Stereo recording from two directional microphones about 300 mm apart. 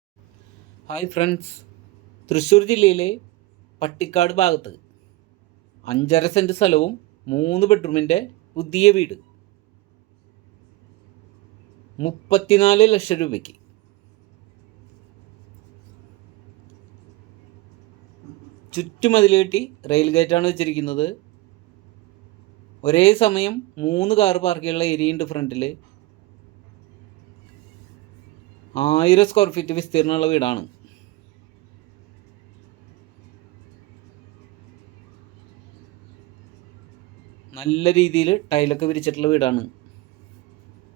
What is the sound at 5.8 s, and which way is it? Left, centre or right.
Speech, left.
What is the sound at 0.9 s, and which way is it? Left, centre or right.
Speech, left.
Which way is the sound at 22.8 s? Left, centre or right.
Centre.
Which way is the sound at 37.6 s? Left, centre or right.
Centre.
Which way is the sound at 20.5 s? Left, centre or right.
Centre.